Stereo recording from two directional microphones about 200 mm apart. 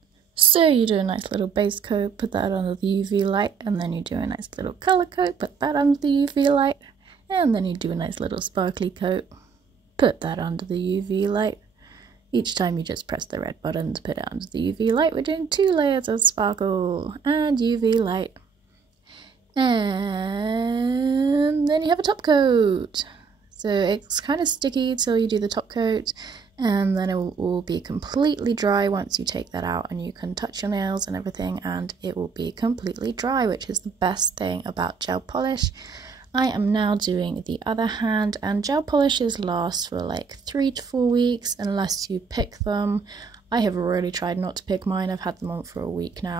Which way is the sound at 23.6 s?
20° right (ahead or behind).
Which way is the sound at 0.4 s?
25° right (ahead or behind).